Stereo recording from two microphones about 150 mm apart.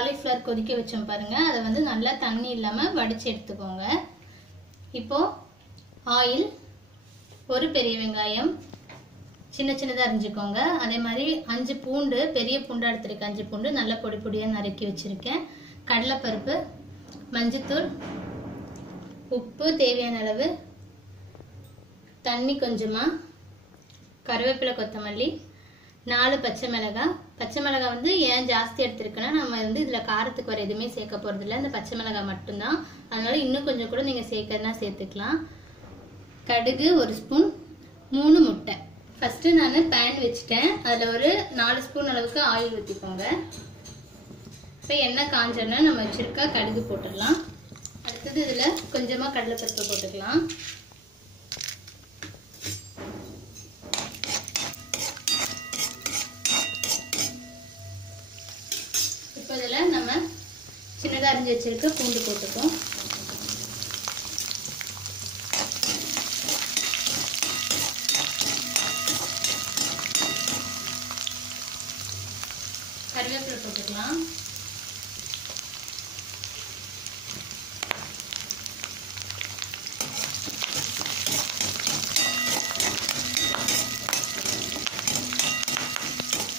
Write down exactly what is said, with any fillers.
Cauliflower கொதிக்க வச்சோம் பாருங்க, அதை வந்து நல்லா தண்ணி இல்லாமல் வடித்து எடுத்துக்கோங்க. இப்போது ஆயில், ஒரு பெரிய வெங்காயம் சின்ன சின்னதாக அரிஞ்சுக்கோங்க. அதே மாதிரி அஞ்சு பூண்டு, பெரிய பூண்டாக எடுத்துருக்கேன், அஞ்சு பூண்டு நல்லா பொடி பொடியாக நறுக்கி வச்சுருக்கேன். கடலைப்பருப்பு, மஞ்சத்தூள், உப்பு தேவையான அளவு, தண்ணி கொஞ்சமாக, கருவேப்பிலை, கொத்தமல்லி, நாலு பச்சை மிளகாய். பச்சை மிளகாய் வந்து ஏன் ஜாஸ்தி எடுத்துருக்கேன்னா நம்ம வந்து இதில் காரத்துக்கு வர எதுவுமே சேர்க்க போகிறதில்ல, இந்த பச்சை மிளகாய் மட்டும்தான். அதனால இன்னும் கொஞ்சம் கூட நீங்கள் சேர்க்கறதுனா சேர்த்துக்கலாம். கடுகு ஒரு ஸ்பூன், மூணு முட்டை. ஃபஸ்ட்டு நான் பேன் வச்சுட்டேன், அதில் ஒரு நாலு ஸ்பூன் அளவுக்கு ஆயில் ஊற்றிக்கோங்க. இப்போ எண்ணெய் காஞ்சோன்னா நம்ம வச்சுருக்கா கடுகு போட்டுடலாம். அடுத்தது இதில் கொஞ்சமாக கடலைப்பருப்பு போட்டுக்கலாம். இப்போ இதில் நம்ம சின்னதாக அரிஞ்சு வச்சுருக்க பூண்டு போட்டுப்போம். கருவேப்பிலை போட்டுக்கலாம்.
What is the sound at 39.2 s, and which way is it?
A woman's voice, 75° right (ahead or behind).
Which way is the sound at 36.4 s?
40° right (ahead or behind).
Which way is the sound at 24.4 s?
45° right (ahead or behind).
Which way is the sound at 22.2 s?
40° right (ahead or behind).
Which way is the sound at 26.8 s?
40° right (ahead or behind).